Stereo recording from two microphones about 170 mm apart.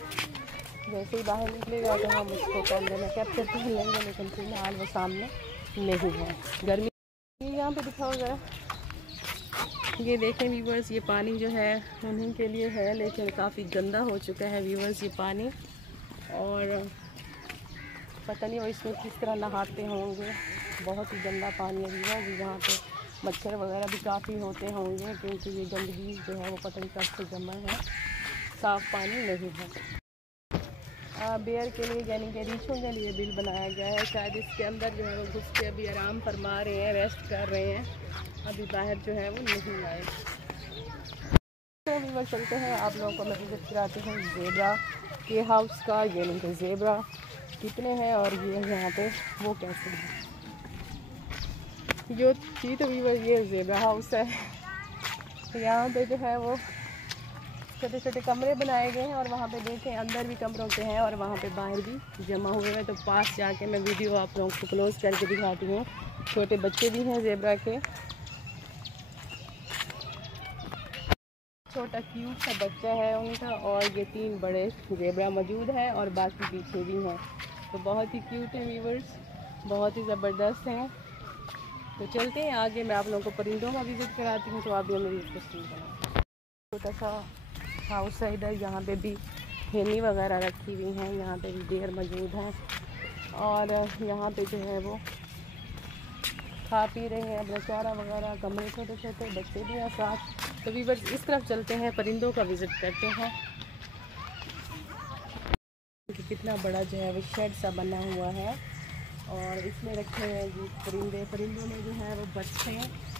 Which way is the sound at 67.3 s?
15° right (ahead or behind).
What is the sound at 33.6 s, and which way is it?
Speech, 45° left (ahead or behind).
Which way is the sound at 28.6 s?
25° right (ahead or behind).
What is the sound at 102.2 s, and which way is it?
Speech, 45° left (ahead or behind).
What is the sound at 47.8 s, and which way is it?
Speech, 25° left (ahead or behind).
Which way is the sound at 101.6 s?
5° left (ahead or behind).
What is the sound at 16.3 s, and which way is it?
Speech, 45° left (ahead or behind).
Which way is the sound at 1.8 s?
30° left (ahead or behind).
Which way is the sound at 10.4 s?
55° left (ahead or behind).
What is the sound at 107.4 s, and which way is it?
Speech, 50° right (ahead or behind).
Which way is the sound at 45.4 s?
25° right (ahead or behind).